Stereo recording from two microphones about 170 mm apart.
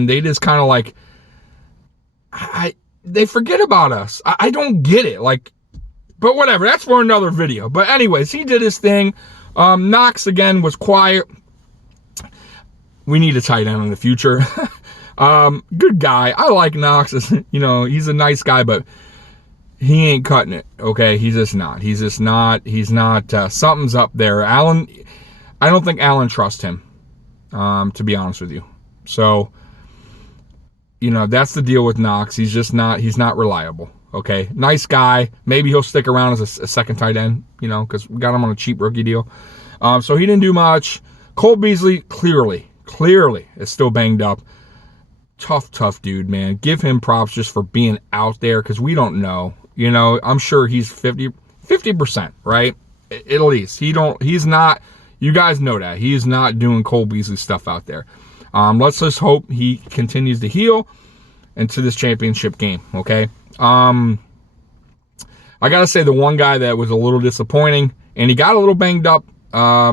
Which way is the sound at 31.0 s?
15° left (ahead or behind).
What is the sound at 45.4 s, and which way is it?
Speech, 15° left (ahead or behind).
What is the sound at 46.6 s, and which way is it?
Speech, 15° left (ahead or behind).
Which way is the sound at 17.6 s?
15° left (ahead or behind).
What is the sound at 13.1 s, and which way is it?
Speech, 10° left (ahead or behind).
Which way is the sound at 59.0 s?
15° left (ahead or behind).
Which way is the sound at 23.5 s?
15° left (ahead or behind).